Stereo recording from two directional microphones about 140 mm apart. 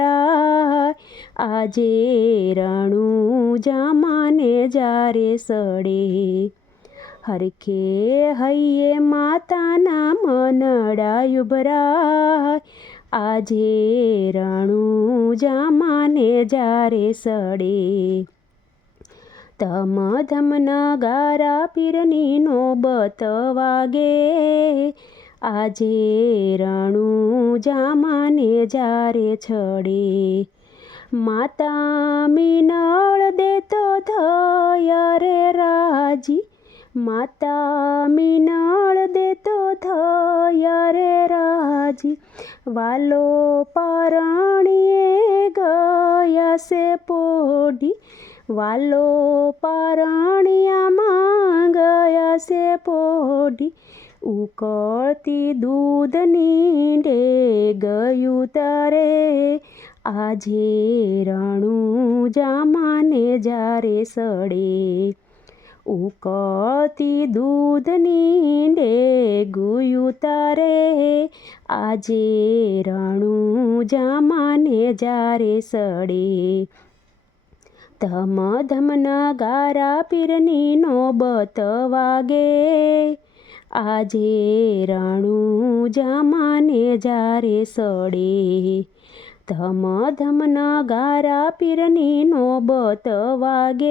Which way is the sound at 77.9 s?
25° left (ahead or behind).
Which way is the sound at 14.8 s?
15° left (ahead or behind).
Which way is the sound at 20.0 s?
25° left (ahead or behind).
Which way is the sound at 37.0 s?
25° left (ahead or behind).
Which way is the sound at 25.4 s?
30° left (ahead or behind).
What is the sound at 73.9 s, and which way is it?
Speech, 30° left (ahead or behind).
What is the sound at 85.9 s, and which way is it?
Speech, 30° left (ahead or behind).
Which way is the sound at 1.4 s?
30° left (ahead or behind).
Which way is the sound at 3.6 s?
30° left (ahead or behind).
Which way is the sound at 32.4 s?
30° left (ahead or behind).